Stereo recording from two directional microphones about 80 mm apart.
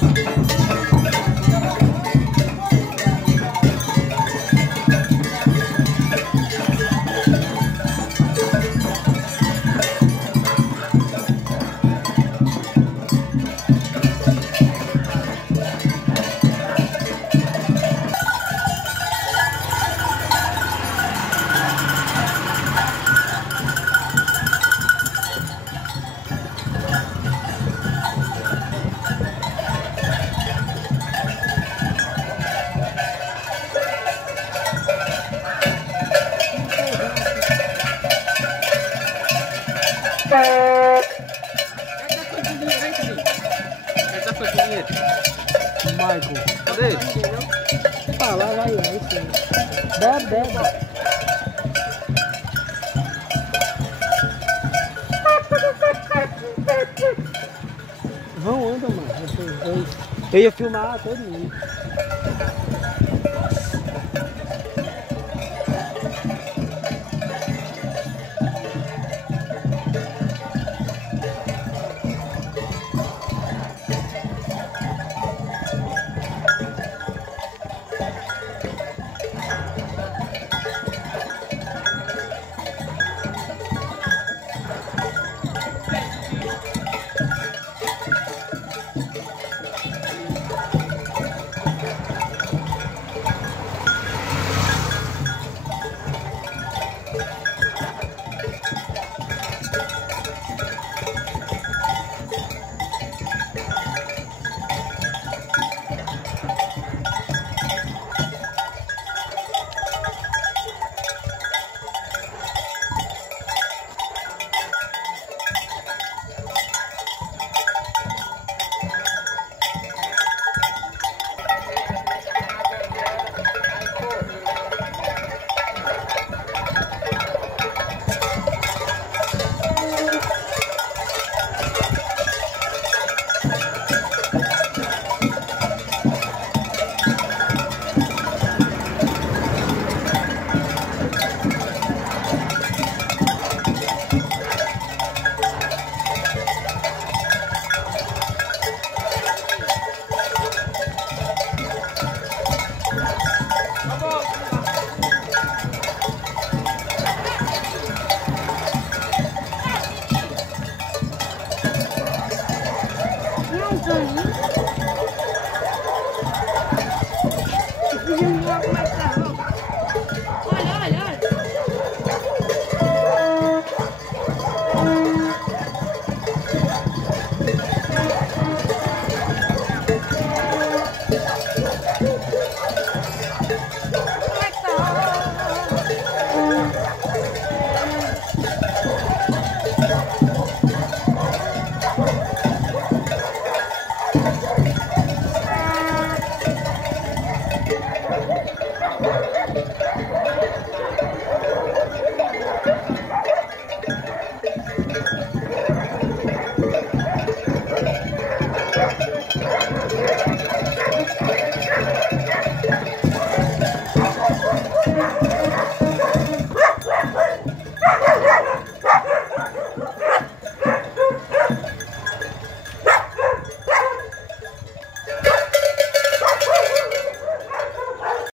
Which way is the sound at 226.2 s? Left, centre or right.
Centre.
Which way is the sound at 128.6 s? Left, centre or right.
Left.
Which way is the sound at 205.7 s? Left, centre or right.
Left.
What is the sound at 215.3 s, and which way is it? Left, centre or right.
Music, left.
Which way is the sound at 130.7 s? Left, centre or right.
Left.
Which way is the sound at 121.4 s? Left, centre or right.
Left.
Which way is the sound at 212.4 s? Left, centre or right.
Left.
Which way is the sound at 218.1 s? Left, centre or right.
Centre.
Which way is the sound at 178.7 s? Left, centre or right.
Left.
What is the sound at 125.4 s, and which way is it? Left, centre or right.
Music, left.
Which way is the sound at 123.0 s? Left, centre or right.
Left.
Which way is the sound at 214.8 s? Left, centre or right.
Left.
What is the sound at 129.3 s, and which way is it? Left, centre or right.
Cowbell, left.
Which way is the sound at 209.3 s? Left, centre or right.
Left.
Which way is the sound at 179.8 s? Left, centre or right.
Left.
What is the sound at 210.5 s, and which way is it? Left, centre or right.
Music, left.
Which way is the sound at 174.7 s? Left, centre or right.
Left.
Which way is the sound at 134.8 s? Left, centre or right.
Left.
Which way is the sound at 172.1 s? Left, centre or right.
Left.